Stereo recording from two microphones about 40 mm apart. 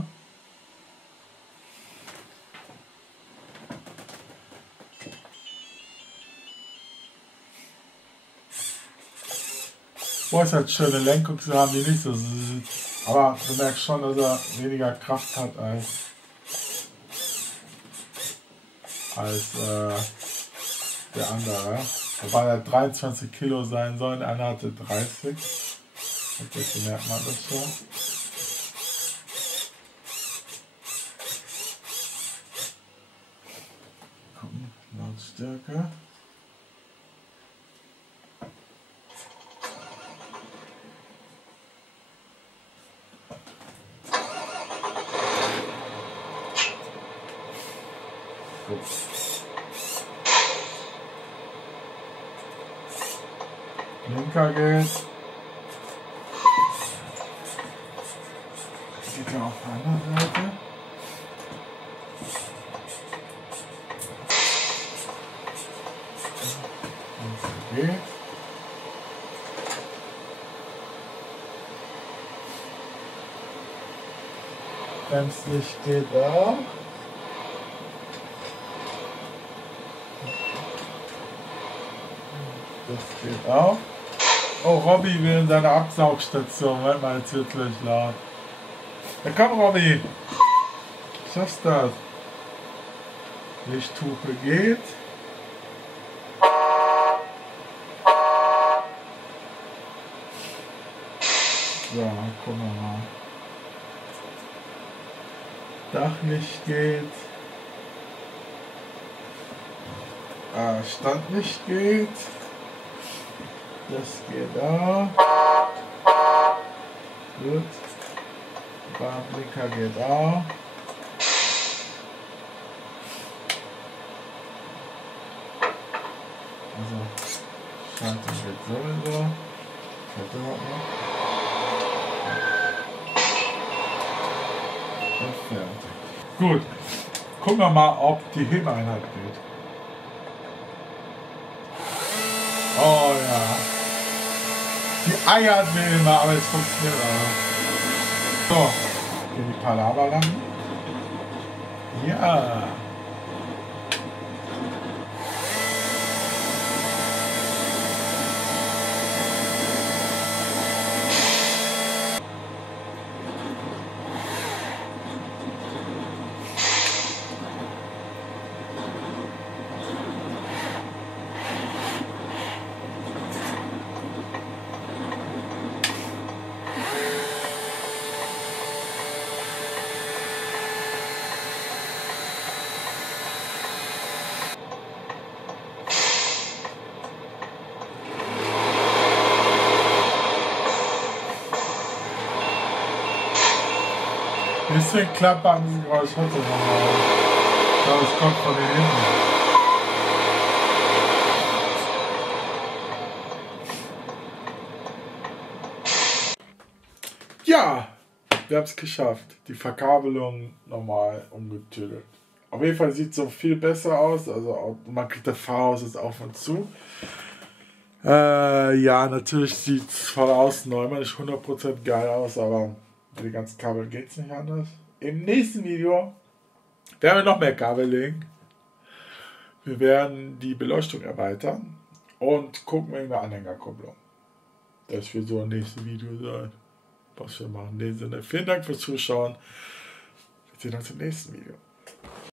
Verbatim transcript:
Boah, hat schöne Lenkungsrahmen, die nicht so sind. Aber du merkst schon, dass er weniger Kraft hat als als äh, der andere. Wobei er dreiundzwanzig Kilo sein soll, der andere hatte dreißig. Jetzt merkt man das schon. Gucken, Lautstärke. Linker geht. Geht ja auf der anderen Seite. Okay. Bremslicht geht auch. Das geht auch. Oh, Robby will in seiner Absaugstation. Warte mal, jetzt wird gleich laut. Ja, komm, Robby. Schaffst das? Lichthupe geht. So, gucken wir mal. Dachlicht geht. Ah, Standlicht geht. Das geht da. Gut. Warnblinker geht da. Also, Schaltung geht sowieso. Fährt überhaupt noch. Und fertig. Gut. Gucken wir mal, ob die Hebeeinheit geht. Oh ja. Die eiert mir immer, aber es funktioniert auch. So, gehen die Palaver lang. Ja. Bisschen Klappe an diesem Geräusch hatte nochmal. Ich glaube, es kommt von den hinten. Ja, wir haben es geschafft. Die Verkabelung nochmal umgetüdelt. Auf jeden Fall sieht es so viel besser aus. Also man kriegt das Fahrhaus jetzt auf und zu. Äh, ja, natürlich sieht es von außen noch immer nicht hundert Prozent geil aus, aber mit den ganzen Kabeln geht es nicht anders. Im nächsten Video werden wir noch mehr Kabel legen. Wir werden die Beleuchtung erweitern und gucken wegen der Anhängerkupplung. Das wird so ein nächstes Video sein, was wir machen. In dem Sinne, vielen Dank fürs Zuschauen. Wir sehen uns im nächsten Video.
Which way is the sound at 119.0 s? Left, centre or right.
Centre.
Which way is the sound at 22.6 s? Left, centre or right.
Right.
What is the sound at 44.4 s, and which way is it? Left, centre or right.
Vehicle, centre.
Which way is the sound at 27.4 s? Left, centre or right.
Centre.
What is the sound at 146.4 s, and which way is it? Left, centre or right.
Speech, centre.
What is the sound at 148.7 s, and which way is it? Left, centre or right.
Printer, centre.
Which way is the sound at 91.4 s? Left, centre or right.
Centre.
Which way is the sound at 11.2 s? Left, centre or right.
Right.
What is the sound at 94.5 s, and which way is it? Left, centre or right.
Speech, left.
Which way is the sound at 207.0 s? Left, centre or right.
Centre.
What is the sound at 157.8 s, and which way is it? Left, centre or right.
Vacuum cleaner, centre.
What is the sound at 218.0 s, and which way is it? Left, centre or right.
Speech, right.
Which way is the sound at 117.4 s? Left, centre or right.
Right.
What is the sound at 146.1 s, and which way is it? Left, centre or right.
Speech, centre.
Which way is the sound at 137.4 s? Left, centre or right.
Right.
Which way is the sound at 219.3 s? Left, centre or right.
Right.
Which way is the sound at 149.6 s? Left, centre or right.
Right.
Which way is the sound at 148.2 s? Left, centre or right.
Right.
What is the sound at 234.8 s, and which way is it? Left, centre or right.
Speech, centre.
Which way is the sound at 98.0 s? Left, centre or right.
Centre.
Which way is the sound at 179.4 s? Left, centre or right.
Centre.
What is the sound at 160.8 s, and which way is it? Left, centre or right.
Printer, centre.